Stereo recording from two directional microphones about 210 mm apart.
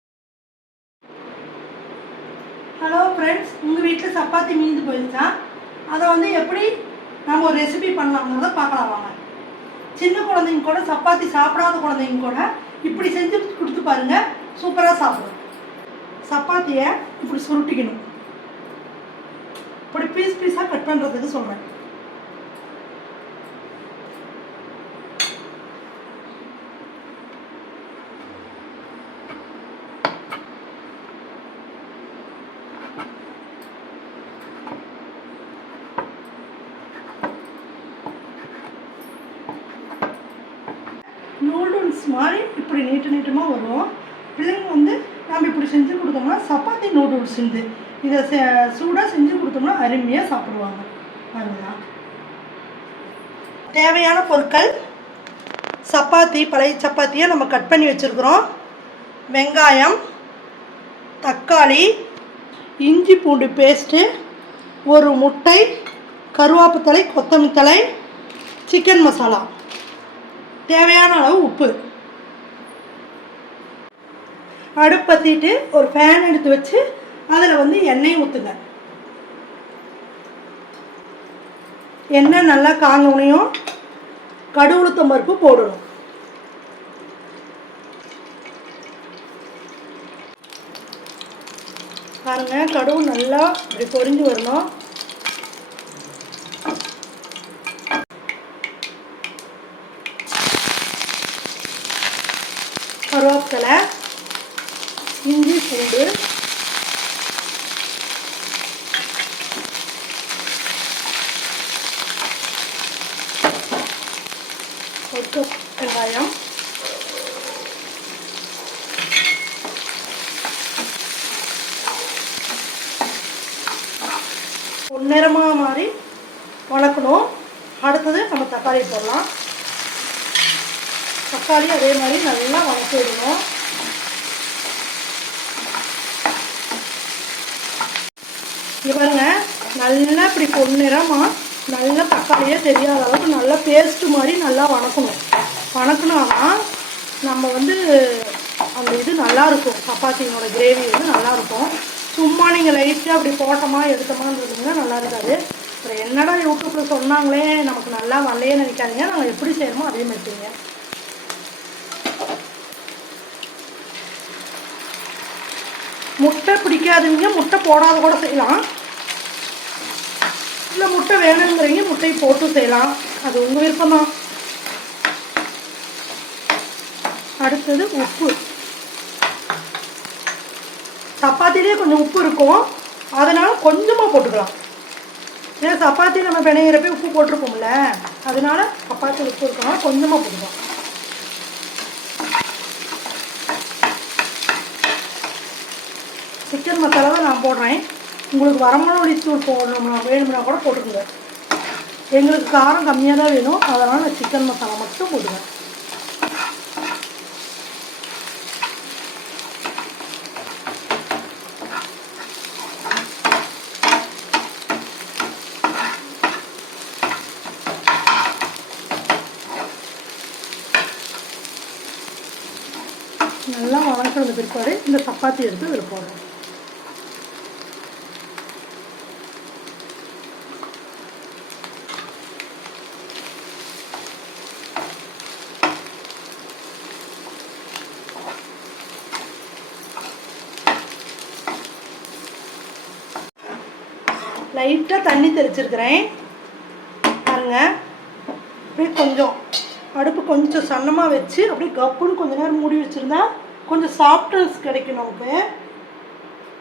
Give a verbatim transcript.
Hello friends, உங்கள் வீட்டில் சப்பாத்தி மீந்து போயிடுச்சா? அதை வந்து எப்படி நம்ம ஒரு ரெசிபி பண்ணலாம்ங்கிறத பார்க்கலாம் வாங்க. சின்ன குழந்தைங்க கூட, சப்பாத்தி சாப்பிடாத குழந்தைங்க கூட இப்படி செஞ்சு கொடுத்து பாருங்கள், சூப்பராக சாப்பிடும். சப்பாத்தியை இப்படி சுருட்டிக்கணும். இப்படி பீஸ் பீஸாக கட் பண்ணுறதுக்கு சொல்கிறேன். நூடுல்ஸ் மாதிரி இப்படி நீட்டு நீட்டமாக வரும். பிள்ளைங்க வந்து நம்ம இப்படி செஞ்சு கொடுத்தோம்னா சப்பாத்தி நூடுல்ஸ் இது இதை சூடாக செஞ்சு கொடுத்தோம்னா அருமையாக சாப்பிடுவாங்க. அதுதான் தேவையான பொருட்கள். சப்பாத்தி, பழைய சப்பாத்தியை நம்ம கட் பண்ணி வச்சுருக்குறோம். வெங்காயம், தக்காளி, இஞ்சி பூண்டு பேஸ்ட்டு, ஒரு முட்டை, கருவேப்பிலை, கொத்தமல்லி தழை, சிக்கன் மசாலா, தேவையான அளவு உப்பு. அடுப்பு பற்றிட்டு ஒரு ஃபேன் எடுத்து வச்சு அதில் வந்து எண்ணெய் ஊற்றுங்க. எண்ணெய் நல்லா காஞ்சோனையும் கடுகு உளுத்தம் பருப்பு போடணும். பாருங்க, கடுகு நல்லா இப்படி பொரிஞ்சு வரணும். கருவேப்பிலை, இஞ்சி பூண்டு, ஒரு கப் வெங்காயம், பொன்னிறமாக மாதிரி வணக்கணும். அடுத்தது நம்ம தக்காளி போடலாம். தக்காளி அதே மாதிரி நல்லா வதக்கி விடணும். இங்கே பாருங்க, நல்லா இப்படி பொன்னிறமாக நல்லா தக்காளியே தெரியாத அளவுக்கு நல்லா பேஸ்ட்டு மாதிரி நல்லா வணக்கணும். வணக்கணும்னா நம்ம வந்து அந்த இது நல்லாயிருக்கும், சப்பாத்தியோட கிரேவி வந்து நல்லாயிருக்கும். சும்மா நீங்கள் லைட்டாக அப்படி போட்டோமா எடுத்தோமான்றதுங்க நல்லா இருக்காது. அப்புறம் என்னடா யூடியூப்பில் சொன்னாங்களே நமக்கு நல்லா வரலையே நினைக்காதீங்க. நாங்கள் எப்படி செய்யணுமோ அதே மாதிரி செய்யுங்க. முட்டை பிடிக்காதுங்க, முட்டை போடாத கூட செய்யலாம். இல்லை முட்டை வேணுங்கிறீங்க, முட்டையை போட்டு செய்யலாம். அது உங்கள் விருப்பம்தான். அடுத்தது உப்பு. சப்பாத்திலே கொஞ்சம் உப்பு இருக்கும், அதனால் கொஞ்சமாக போட்டுக்கலாம். ஏன்னா சப்பாத்தி நம்ம பிணையிறப்ப உப்பு போட்டிருப்போம்ல, அதனால சப்பாத்தி உப்பு இருக்கணும், கொஞ்சமாக போட்டுக்கலாம். சிக்கன் மசாலா தான் நான் போடுறேன். உங்களுக்கு வரமிளகாய் தூள் போடணும்னா வேணும்னா கூட போட்டுக்கோங்க. எங்களுக்கு காரம் கம்மியாக தான் வேணும், அதனால் நான் சிக்கன் மசாலா மட்டும் போடுவேன். நல்லா வதக்கின பிற்பாடு இந்த சப்பாத்தி எடுத்து இதில் போடுறேன். லைட்டாக தண்ணி தெளிச்சிருக்கிறேன் பாருங்க. அப்படியே கொஞ்சம் அடுப்பு கொஞ்சம் சன்னமாக வச்சு அப்படியே கப்புன்னு கொஞ்சம் நேரம் மூடி வச்சுருந்தா கொஞ்சம் சாஃப்ட்னஸ் கிடைக்கும் நமக்கு.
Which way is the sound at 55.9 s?
10° left (ahead or behind).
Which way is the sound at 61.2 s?
10° left (ahead or behind).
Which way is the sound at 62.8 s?
35° left (ahead or behind).